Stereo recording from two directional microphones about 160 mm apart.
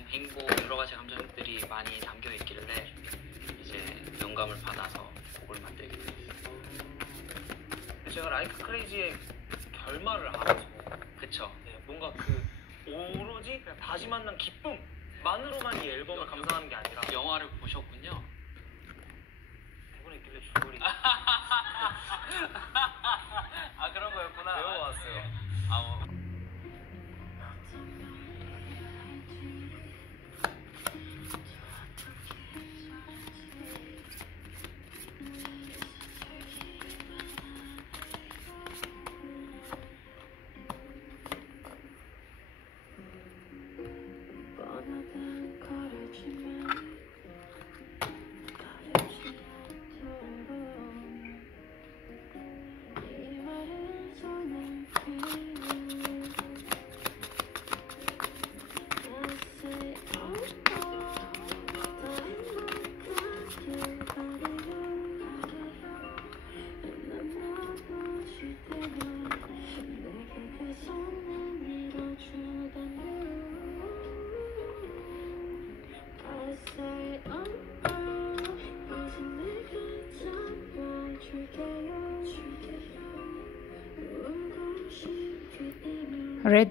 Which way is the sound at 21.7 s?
15° left (ahead or behind).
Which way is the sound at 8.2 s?
20° left (ahead or behind).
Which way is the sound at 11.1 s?
15° left (ahead or behind).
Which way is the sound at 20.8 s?
15° left (ahead or behind).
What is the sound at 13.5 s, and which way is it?
Speech, 20° left (ahead or behind).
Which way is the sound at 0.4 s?
10° left (ahead or behind).